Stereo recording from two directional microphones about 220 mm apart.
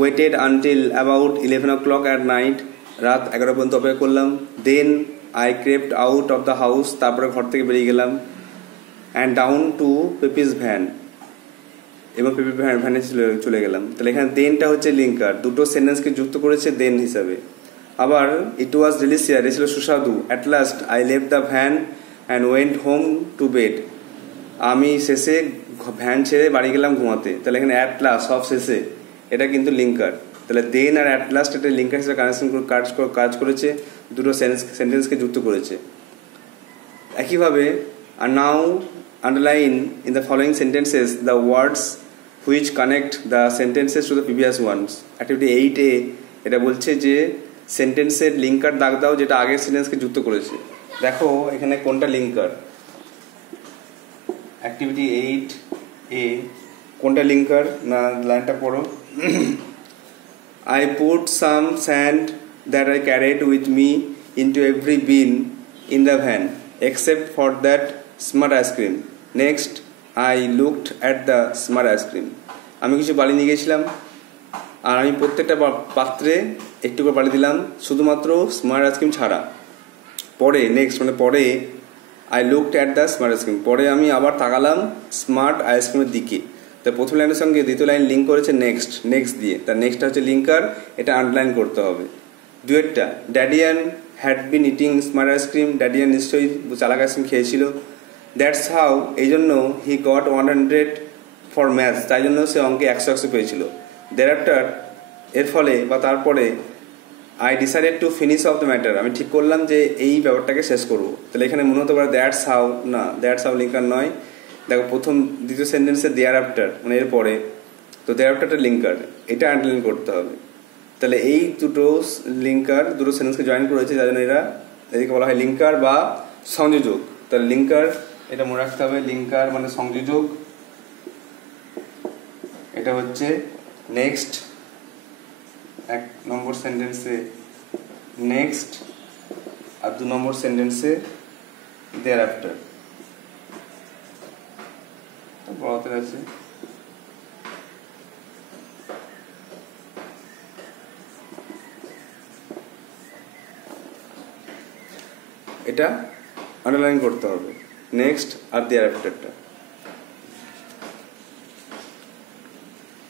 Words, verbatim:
waited until about eleven o'clock at night. রাত এগারো পর্যন্ত অপেক্ষা করলাম. Then I crept out of the house. তারপরে ঘর থেকে বেরিয়ে গেলাম. And down to Pepe's van. এবং পেপি ভ্যানে চলে গেলাম. তাহলে এখানে দেনটা হচ্ছে লিঙ্কার, দুটো সেন্টেন্সকে যুক্ত করেছে দেন হিসাবে. আবার ইট ওয়াজ ডেলিশিয়াস, এ ছিল সুস্বাদু. At last I left the van and went home to bed. আমি শেষে ভ্যান ছেড়ে বাড়ি গেলাম ঘুমাতে. তাহলে এখানে অ্যাট লাস্ট সব শেষে, এটা কিন্তু লিঙ্কার. তাহলে দেন আর অ্যাট লাস্ট এটা লিঙ্কার হিসেবে কানেকশন কাজ কাজ করেছে, দুটো সেন্টেন্সকে যুক্ত করেছে. একইভাবে আর নাও underline in the following sentences the words which connect the sentences to the previous ones. Activity eight A এটা বলছে যে সেন্টেন্সের লিঙ্কার দাগ দাও যেটা আগের সেন্টেন্সকে যুক্ত করেছে. দেখো এখানে কোনটা লিঙ্কার. অ্যাক্টিভিটি এইট এ কোনটা লিঙ্কার না লাইনটা পড়ো. I put some sand that I carried with me into every bin in the van except for that smart ice cream. Next, I looked at the smart ice cream. আমি কিছু বালি নিয়ে গেছিলাম আর আমি প্রত্যেকটা পাত্রে একটু করে বালি দিলাম, শুধুমাত্র স্মার্ট আইসক্রিম ছাড়া. পরে নেক্সট মানে পরে I looked at the smart ice cream, পরে আমি আবার তাকালাম স্মার্ট আইসক্রিমের দিকে. তো প্রথম লাইনের সঙ্গে দ্বিতীয় লাইন লিঙ্ক করেছে নেক্সট নেক্সট দিয়ে. তার নেক্সটটা হচ্ছে লিঙ্কার, এটা আন্ডারলাইন করতে হবে. দুয়েরটা ড্যাডিয়ান had been eating smart ice cream, ড্যাডিয়ান নিশ্চয়ই চালাক আইসক্রিম খেয়েছিল. দ্যাটস হাউ, এই জন্য he got one hundred for maths, তাই জন্য সে অঙ্কে একশো একশো পেয়েছিল. দেয়ারআফটার, এর ফলে বা তারপরে I decided to finish of the matter, আমি ঠিক করলাম যে এই ব্যাপারটাকে শেষ করবো. তাহলে এখানে মনে হতে পারে দ্যাটস হাউ, না দ্যাটস হাউ লিঙ্কার নয়. দেখো প্রথম দ্বিতীয় সেন্টেন্সে দেয়ারআফটার মানে এরপরে, তো দেয়ারআফটারটা লিঙ্কার, এটা আন্ডারলাইন করতে হবে. তাহলে এই দুটো লিঙ্কার দুটো সেন্টেন্সকে জয়েন করেছে, যার জন্য এরা এদিকে বলা হয় লিঙ্কার বা সংযোজক. তাহলে লিঙ্কার এটা মনে রাখতে হবে, লিঙ্কার মানে সংযোজক. এটা হচ্ছে নেক্সট এক নম্বর সেন্টেন্সে নেক্সট আর দু নম্বর সেন্টেন্সে দেয়ারআফটার. বড়তে আছে এটা আন্ডারলাইন করতে হবে, নেক্সট আর দেয়ারআফটারটা.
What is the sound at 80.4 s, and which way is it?
Speech, 40° right (ahead or behind).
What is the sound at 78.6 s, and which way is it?
Speech, 40° right (ahead or behind).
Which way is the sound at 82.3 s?
40° right (ahead or behind).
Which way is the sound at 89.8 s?
40° right (ahead or behind).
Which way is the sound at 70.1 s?
40° right (ahead or behind).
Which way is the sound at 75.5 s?
40° right (ahead or behind).